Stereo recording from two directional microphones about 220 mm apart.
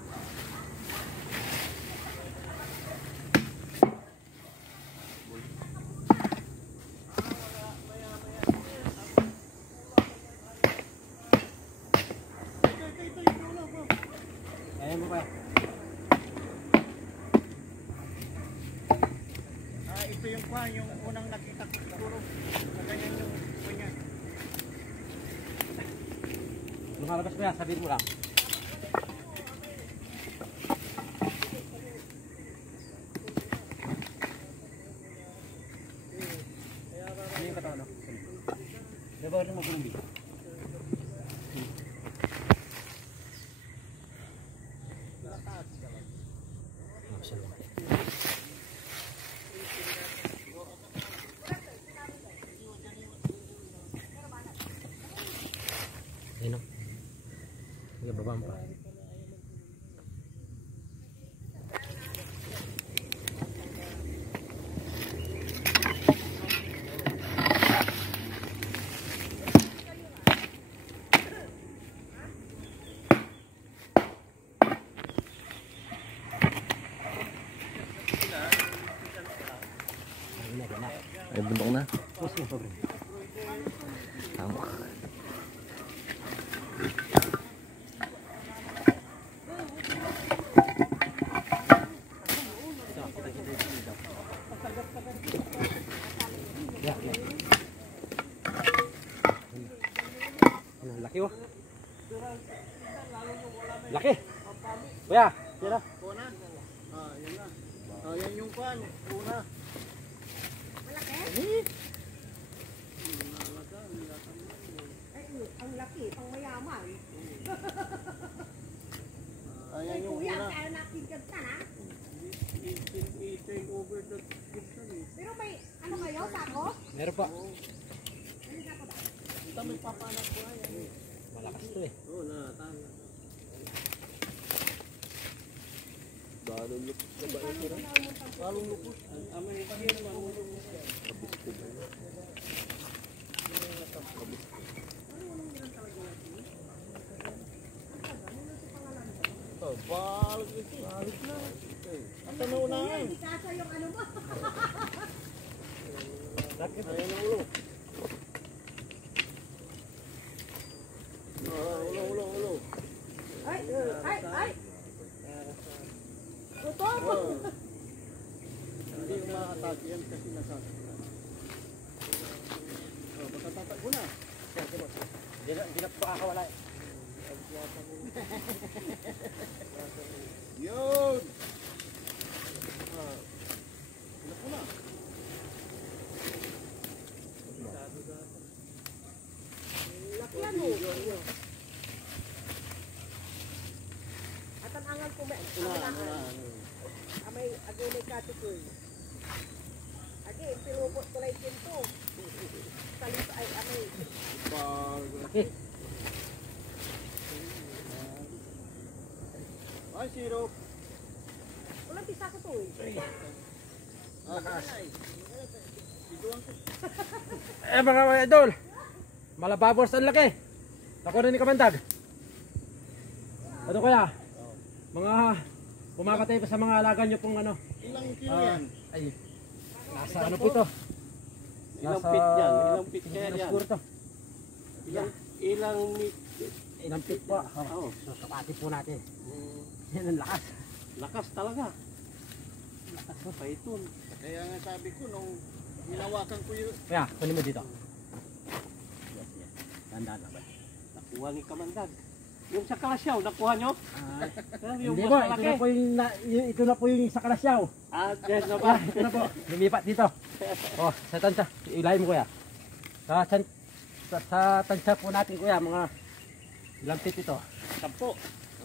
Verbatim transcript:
Ah, ito yung kwa, yung unang nakita ko siguro. Ganyan yung kanya. Lumalabas mo yan, sabihin mo lang. Ano yung katawan, no? Diba rin mo gulong dito? Ayun o. Hindi babaan pa. Ay, bundok na. Tama. Laki oh. Laki. Kuya, tira. Una. Ah, yan na. Ah, yan yung pan. Una. Malaki? Eh. Ang laki, pang mayaman. Ah, yan yung una. Kaya nakikita ka na? I-take over the kitchen. Pero may ano kayo, sako? Meron pa. Ito may papanak ko yan. Malakas to eh. Oo, nakatanga. Balong lupos na ba ito rin? Balong lupos. Aman yung pagyan, balong lupos yan. Kabis ko ba yun? Kabis ko. Oh, balog ito. Balog na. Ito na unahan. Hindi kasa yung ano mo. Sakit. Ayan ang ulo. Ulo, ulo, ulo. Ay, ay, ay. Tutok. Hindi umakatake yan kasi nasasaktan. Oh, matatatag mo na. Hindi na po kakawala eh. Yun! Hilap mo na. Lakyan mo. At ang angal ko may angalaan. Amay agay may katikoy. Agay, pilupot ko lang kinto. Salit ay amay. Okay. Ay, sirop. Walang pisa ko to eh. Lakas. Eh mga mga idol. Malababos ang laki. Nakuha ni Kamandag. Ano kaya? Mga pumakatay pa sa mga alaga nyo pong ano. Ilang kilo yan? Ay, nasa ano po ito? Ilang pit yan? Ilang pit kaya yan? Ilang ilang pit po. So, kapatid po natin. Yan ang lakas. Lakas talaga. Lakas na pa ito. Kaya nga sabi ko nung hinawakan ko yun. Kaya, kunin mo dito. Yes, yes. Tandaan na ba? Nakuha ni Kamandag. Yung sa Kalasyaw, nakuha nyo? Ah, hindi po, ito na po yung, ito na po yung sa Kalasyaw. Ah, yes na ba? Ito na po, lumipat dito. Oh, sa tansya, ilahin mo kuya. Sa, sa, sa tansya po natin kuya, mga ilang pit ito. Sampo.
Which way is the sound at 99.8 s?
5° left (ahead or behind).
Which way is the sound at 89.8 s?
15° left (ahead or behind).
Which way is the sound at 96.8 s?
30° left (ahead or behind).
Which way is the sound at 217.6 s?
15° left (ahead or behind).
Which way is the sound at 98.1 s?
10° left (ahead or behind).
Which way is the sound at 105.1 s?
10° right (ahead or behind).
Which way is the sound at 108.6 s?
15° right (ahead or behind).